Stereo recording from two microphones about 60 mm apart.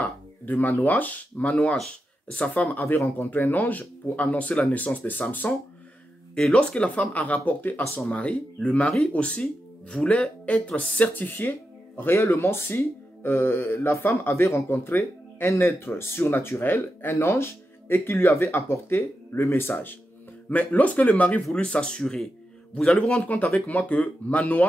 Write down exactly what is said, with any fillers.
de Manoach. Manoach, sa femme avait rencontré un ange pour annoncer la naissance de Samson. Et lorsque la femme a rapporté à son mari, le mari aussi voulait être certifié réellement si euh, la femme avait rencontré un être surnaturel, un ange, et qui lui avait apporté le message. Mais lorsque le mari voulut s'assurer, vous allez vous rendre compte avec moi que Manoach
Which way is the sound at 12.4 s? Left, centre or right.
Left.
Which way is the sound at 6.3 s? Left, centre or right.
Centre.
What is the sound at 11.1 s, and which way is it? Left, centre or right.
Speech, left.